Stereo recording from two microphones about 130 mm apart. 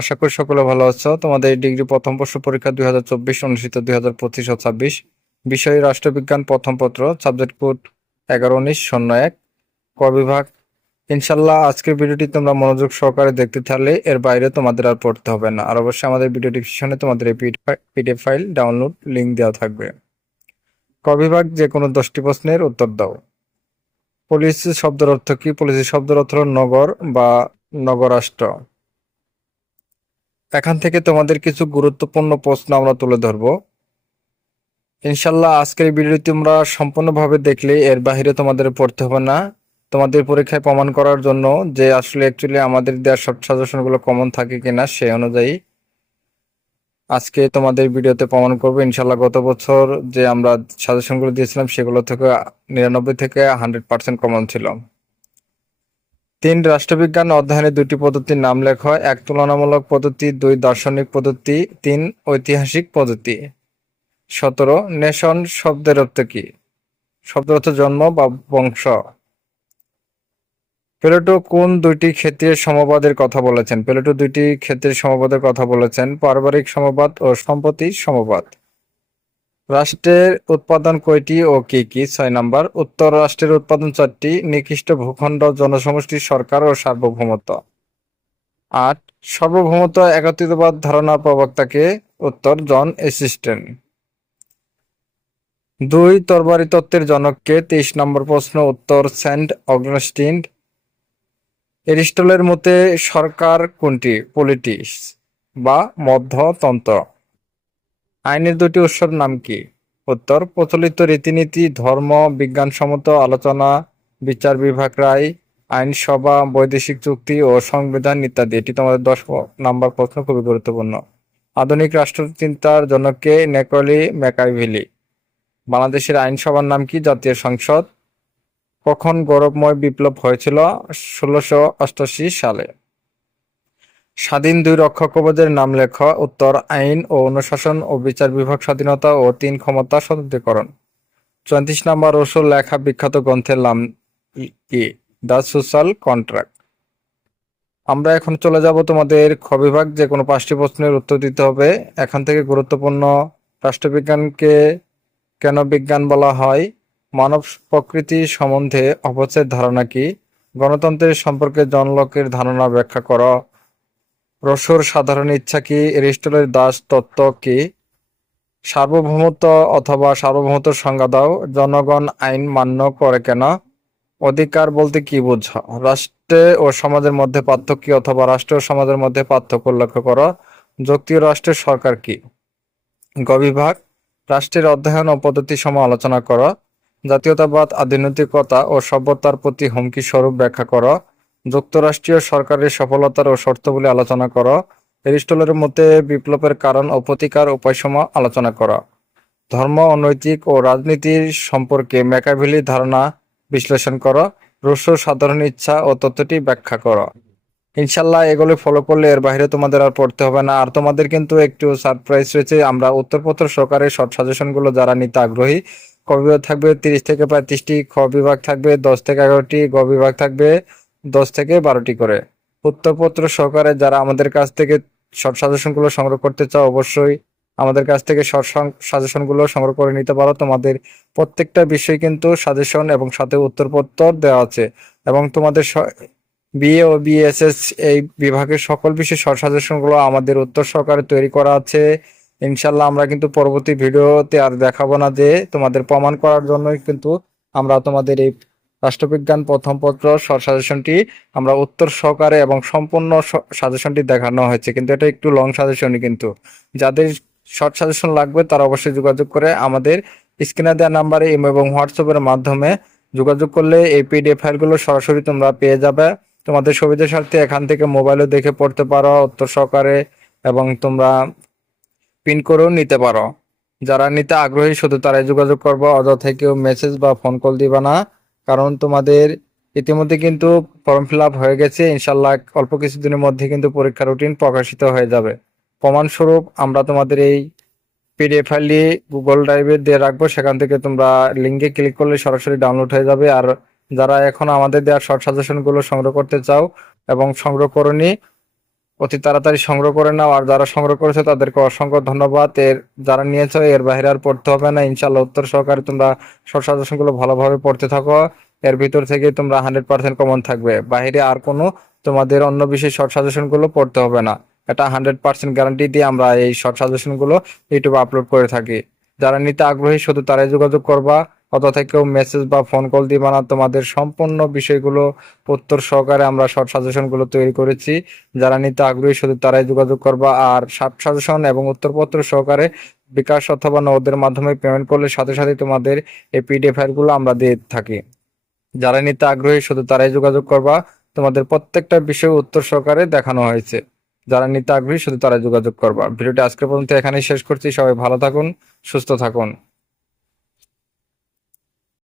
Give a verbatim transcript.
আশা করি সকলে ভালো আছো। তোমাদের ডিগ্রি প্রথম বর্ষ পরীক্ষা দুই হাজার চব্বিশ অনুষ্ঠিত দুই হাজার পঁচিশ ও ছাব্বিশ, বিষয় রাষ্ট্রবিজ্ঞান প্রথম পত্র, সাবজেক্ট কোড এগারো উনিশ শূন্য এক, ক বিভাগ। ইনশাল্লাহ আজকের ভিডিওটি তোমরা মনোযোগ সহকারে দেখতে থাকলে এর বাইরে তোমাদের আর পড়তে হবে না। আর অবশ্যই আমাদের ভিডিও ডিসক্রিপশনে তোমাদের এই পিডিএফ ফাইল ডাউনলোড লিঙ্ক দেওয়া থাকবে। ক বিভাগ, যে কোনো দশটি প্রশ্নের উত্তর দাও। পলিসি শব্দের অর্থ কি? পলিসি শব্দের অর্থ নগর বা নগরাষ্ট্র। এখান থেকে তোমাদের কিছু গুরুত্বপূর্ণ প্রশ্ন আমরা তুলে ধরব ইনশাল্লাহ। আজকের এই ভিডিওটি তোমরা সম্পূর্ণভাবে দেখলে এর বাহিরে তোমাদের পড়তে হবে না। তোমাদের পরীক্ষায় প্রমাণ করার জন্য যে আসলে অ্যাকচুয়ালি আমাদের দেওয়ার সব সাজেশনগুলো কমন থাকে কিনা সেই অনুযায়ী আজকে তোমাদের ভিডিওতে প্রমাণ করবো ইনশাল্লাহ। গত বছর যে আমরা সাজেশনগুলো দিয়েছিলাম সেগুলো থেকে নিরানব্বই থেকে হান্ড্রেড পার্সেন্ট কমন ছিল। তিন, রাষ্ট্রবিজ্ঞান অধ্যয়নে দুটি পদ্ধতির নাম লেখ। এক, তুলনামূলক পদ্ধতি, দুই, দার্শনিক পদ্ধতি, তিন, ঐতিহাসিক পদ্ধতি। সতেরো, নেশন শব্দের অর্থ কি? শব্দের অর্থ জন্ম বা বংশ। প্লেটো কোন দুইটি ক্ষেত্রের সমবাদের কথা বলেছেন? প্লেটো দুইটি ক্ষেত্রের সমবাদের কথা বলেছেন, পারিবারিক সমবাদ ও সম্পত্তির সমবাদ। রাষ্ট্রের উৎপাদন কয়টি ও কি কি? ছয় নাম্বার উত্তর, রাষ্ট্রের উৎপাদন চারটি, নিকৃষ্ট ভূখণ্ড, জনসমষ্টি, সরকার ও সার্বভৌমত্ব। আট, সার্বভৌমত্ব একত্রিতবাদ ধারণার প্রবক্তাকে? উত্তর, জন অ্যাসিস্টেন্ট। দুই, তরবারি তত্ত্বের জনককে? তেইশ নম্বর প্রশ্ন, উত্তর, সেন্ট অগস্টিন। এরিস্টটলের মতে সরকার কোনটি? পলিটিক্স বা মধ্যতন্ত্র। আইনের দুটি উৎসর নাম কি? উত্তর, প্রচলিত রীতিনীতি, ধর্ম, বিজ্ঞানসম্মত আলোচনা, বিচার বিভাগ রায়, আইনসভা, বৈদেশিক চুক্তি ও সংবিধান ইত্যাদি। এটি তোমাদের দশ নাম্বার প্রশ্ন, খুবই গুরুত্বপূর্ণ। আধুনিক রাষ্ট্রচিন্তার জনককে? নেকলি ম্যাকিয়াভেলি। বাংলাদেশের আইনসভার নাম কি? জাতীয় সংসদ। কখন গৌরবময় বিপ্লব হয়েছিল? ষোলোশো অষ্টাশি সালে। স্বাধীন দুই রক্ষক কবচের নাম লেখ। উত্তর, আইন ও অনুশাসন ও বিচার বিভাগ স্বাধীনতা ও তিন, ক্ষমতা স্বতন্ত্রীকরণ। চৌত্রিশ নম্বর রসুল লেখা বিখ্যাত গ্রন্থের নাম কি? The social contract. আমরা এখন চলে যাব তোমাদের খ বিভাগ, যে কোনো পাঁচটি প্রশ্নের উত্তর দিতে হবে। এখান থেকে গুরুত্বপূর্ণ, রাষ্ট্রবিজ্ঞানকে কেন বিজ্ঞান বলা হয়? মানব প্রকৃতি সম্বন্ধে অবচের ধারণা কি? গণতন্ত্রের সম্পর্কে জন লকের ধারণা ব্যাখ্যা কর। রসুর সাধারণ ইচ্ছা কি? এরিস্টটলের দাস তত্ত্ব কি? সার্বভৌমত্ব অথবা সার্বভৌমত্বের সংজ্ঞা দাও। জনগণ আইন মান্য করে কেন? অধিকার বলতে কি বোঝা? রাষ্ট্রে ও সমাজের মধ্যে পার্থক্য অথবা রাষ্ট্র ও সমাজের মধ্যে পার্থক্য উল্লেখ কর। যুক্তি ও রাষ্ট্রের সরকার কি? গ বিভাগ রাষ্ট্রের অধ্যয়ন ও পদ্ধতি সমূহ আলোচনা করো। জাতীয়তাবাদ, আধুনিকতা ও সভ্যতার প্রতি হুমকি স্বরূপ ব্যাখ্যা করো। যুক্তরাষ্ট্রীয় সরকারের সফলতার ও শর্তগুলি আলোচনা করো। এরিস্টটলের মতে বিপ্লবের কারণ ও প্রতিকার উপায়সমূহ আলোচনা করো। ধর্ম ও নৈতিক ও রাজনীতির সম্পর্কে ম্যাকিয়াভেলির ধারণা বিশ্লেষণ করো। রুশোর সাধারণ ইচ্ছা ও তত্ত্বটি ব্যাখ্যা করো। ইনশাল্লাহ এগুলো ফলো করলে এর বাইরে তোমাদের আর পড়তে হবে না। আর তোমাদের কিন্তু একটু সারপ্রাইজ রয়েছে, আমরা উত্তরপত্র সরকারের শর্ট সাজেশনগুলো যারা নিতে আগ্রহী, ক বিভাগ থাকবে তিরিশ থেকে প্রায় ত্রিশটি, খ বিভাগ থাকবে দশ থেকে এগারোটি, গ বিভাগ থাকবে দশ থেকে বারোটি করে। উত্তরপত্র সহকারে যারা আমাদের কাছ থেকে শর্ট সাজেশনগুলো সংগ্রহ করতে চাও অবশ্যই আমাদের কাছ থেকে শর্ট সাজেশনগুলো সংগ্রহ করে নিতে পারো। তোমাদের প্রত্যেকটা বিষয় কিন্তু সাজেশন এবং সাথে উত্তরপত্র দেওয়া আছে, এবং তোমাদের বিএ ও বিএসএস এই বিভাগের সকল বিষয় শর্ট সাজেশনগুলো আমাদের উত্তর সহকারে তৈরি করা আছে। ইনশাল্লাহ আমরা কিন্তু পরবর্তী ভিডিওতে আর দেখাবো না, যে তোমাদের প্রমাণ করার জন্যই কিন্তু আমরা তোমাদের এই রাষ্ট্রবিজ্ঞান প্রথম পত্র শর্ট সাজেশনটি আমরা উত্তর সহকারে এবং সম্পূর্ণ সাজেশনটি দেখানো হয়েছে, কিন্তু এটা একটু লং সাজেশনই। কিন্তু যাদের শর্ট সাজেশন লাগবে তারা অবশ্যই যোগাযোগ করে আমাদের স্ক্রিনে দেওয়া নাম্বারে ইমো এবং হোয়াটসঅ্যাপের মাধ্যমে যোগাযোগ করলে এই পিডিএফ ফাইলগুলো সরাসরি তোমরা পেয়ে যাবে। তোমাদের সুবিধার স্বার্থে এখান থেকে মোবাইলও দেখে পড়তে পারো উত্তর সহকারে, এবং তোমরা প্রিন্ট করেও নিতে পারো। যারা নিতে আগ্রহী শুধু তারাই যোগাযোগ করবো, অযথা কেউ মেসেজ বা ফোন কল দিবা না, কারণ তোমাদের ইতিমধ্যে কিন্তু ফর্ম ফিল আপ হয়ে গেছে। ইনশাল্লাহ অল্প কিছুদিনের মধ্যে কিন্তু পরীক্ষার রুটিন প্রকাশিত হয়ে যাবে। প্রমাণস্বরূপ আমরা তোমাদের এই পিডিএফ ফাইলটি গুগল ড্রাইভে দিয়ে রাখবো, সেখান থেকে তোমরা লিঙ্কে ক্লিক করলে সরাসরি ডাউনলোড হয়ে যাবে। আর যারা এখন আমাদের দেওয়ার শর্ট সাজেশনগুলো সংগ্রহ করতে চাও এবং সংগ্রহ করনি, অতি তাড়াতাড়ি সংগ্রহ করে নাও। আর যারা সংগ্রহ করেছে তাদেরকে অসংখ্য ধন্যবাদ। এর যারা নিয়েছ এর বাইরে আর পড়তে হবে না। ইনশাল্লাহ উত্তর সহকারে তোমরা শর্ট সাজেশনগুলো ভালোভাবে পড়তে থাকো, এর ভিতর থেকে তোমরা হান্ড্রেড পার্সেন্ট কমন থাকবে। বাইরে আর কোনো তোমাদের অন্য বিষয়ে শর্ট সাজেশনগুলো পড়তে হবে না, এটা হান্ড্রেড পার্সেন্ট গ্যারান্টি দিয়ে আমরা এই শর্ট সাজেশনগুলো ইউটিউবে আপলোড করে থাকি। যারা নিতে আগ্রহী শুধু তারাই যোগাযোগ করবা, অযথা কেউ মেসেজ বা ফোন কল দিবা না। তোমাদের সম্পূর্ণ বিষয়গুলো উত্তর সহকারে আমরা শর্ট সাজেশনগুলো তৈরি করেছি। যারা নিতে আগ্রহী শুধু তারাই যোগাযোগ করবা। আর শর্ট সাজেশন এবং উত্তরপত্র সহকারে বিকাশ অথবা নগদের মাধ্যমে পেমেন্ট করলে সাথে সাথে তোমাদের এই পিডিএফ ফাইলগুলো আমরা দিয়ে থাকি। যারা নিতে আগ্রহী শুধু তারাই যোগাযোগ করবা। তোমাদের প্রত্যেকটা বিষয় উত্তর সহকারে দেখানো হয়েছে। যারা নিতে আগ্রহী শুধু তারাই যোগাযোগ করবা। ভিডিওটি আজকে পর্যন্ত এখানেই শেষ করছি। সবাই ভালো থাকুন, সুস্থ থাকুন।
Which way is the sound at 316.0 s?
5° left (ahead or behind).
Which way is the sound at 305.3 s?
10° left (ahead or behind).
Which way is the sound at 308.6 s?
Centre (ahead or behind).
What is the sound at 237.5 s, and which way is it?
Speech, 15° right (ahead or behind).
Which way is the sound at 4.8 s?
15° right (ahead or behind).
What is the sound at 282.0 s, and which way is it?
Speech, 5° left (ahead or behind).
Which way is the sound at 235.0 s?
5° left (ahead or behind).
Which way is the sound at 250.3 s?
Centre (ahead or behind).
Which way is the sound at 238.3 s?
5° left (ahead or behind).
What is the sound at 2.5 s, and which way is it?
Speech, 10° right (ahead or behind).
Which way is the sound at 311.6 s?
10° left (ahead or behind).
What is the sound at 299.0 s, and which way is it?
Speech, centre (ahead or behind).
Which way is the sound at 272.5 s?
5° left (ahead or behind).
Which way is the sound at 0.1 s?
10° left (ahead or behind).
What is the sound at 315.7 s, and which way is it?
Speech, 10° right (ahead or behind).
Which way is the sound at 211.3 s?
5° left (ahead or behind).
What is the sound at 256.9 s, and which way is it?
Speech, 15° right (ahead or behind).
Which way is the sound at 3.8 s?
Centre (ahead or behind).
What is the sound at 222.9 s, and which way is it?
Speech, 5° left (ahead or behind).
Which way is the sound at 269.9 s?
5° right (ahead or behind).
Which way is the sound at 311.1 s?
20° left (ahead or behind).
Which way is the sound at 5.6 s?
5° left (ahead or behind).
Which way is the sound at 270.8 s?
10° left (ahead or behind).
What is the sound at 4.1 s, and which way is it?
Speech, 20° right (ahead or behind).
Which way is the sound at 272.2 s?
5° right (ahead or behind).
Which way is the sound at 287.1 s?
Centre (ahead or behind).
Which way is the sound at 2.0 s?
5° left (ahead or behind).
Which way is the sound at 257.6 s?
5° left (ahead or behind).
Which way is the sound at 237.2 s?
5° left (ahead or behind).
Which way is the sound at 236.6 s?
5° right (ahead or behind).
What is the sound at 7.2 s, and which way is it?
Speech, 5° right (ahead or behind).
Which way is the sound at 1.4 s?
15° right (ahead or behind).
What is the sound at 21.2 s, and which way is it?
Speech, centre (ahead or behind).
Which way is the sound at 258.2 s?
5° left (ahead or behind).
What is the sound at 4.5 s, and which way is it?
Speech, 5° left (ahead or behind).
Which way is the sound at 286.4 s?
15° left (ahead or behind).